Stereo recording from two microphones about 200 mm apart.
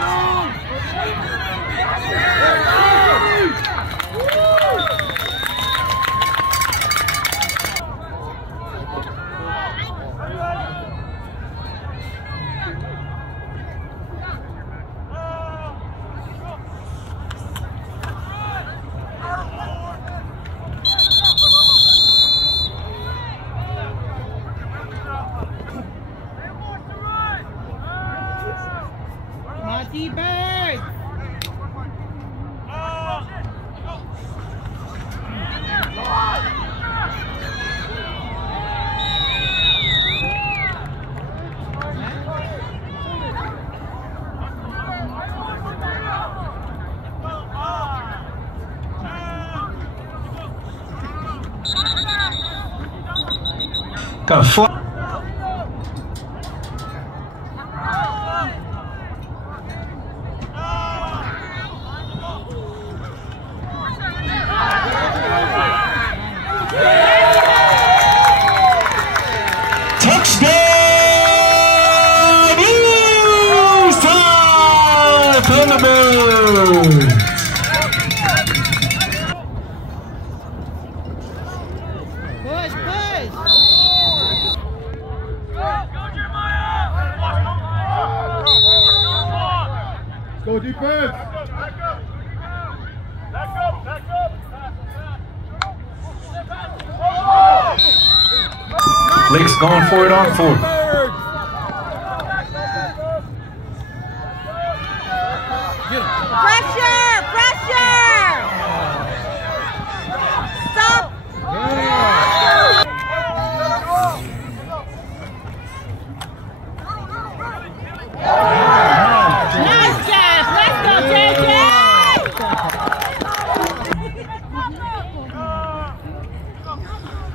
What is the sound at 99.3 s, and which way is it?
Speech, 5° right (ahead or behind).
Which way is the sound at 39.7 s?
30° right (ahead or behind).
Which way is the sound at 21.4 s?
20° right (ahead or behind).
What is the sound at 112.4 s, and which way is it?
Run, 5° left (ahead or behind).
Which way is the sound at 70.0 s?
35° right (ahead or behind).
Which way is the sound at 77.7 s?
70° right (ahead or behind).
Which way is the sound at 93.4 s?
5° right (ahead or behind).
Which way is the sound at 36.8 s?
15° left (ahead or behind).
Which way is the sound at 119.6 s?
35° left (ahead or behind).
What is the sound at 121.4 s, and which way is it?
Run, 35° left (ahead or behind).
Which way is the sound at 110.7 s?
10° left (ahead or behind).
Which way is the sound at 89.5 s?
5° right (ahead or behind).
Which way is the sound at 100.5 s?
20° left (ahead or behind).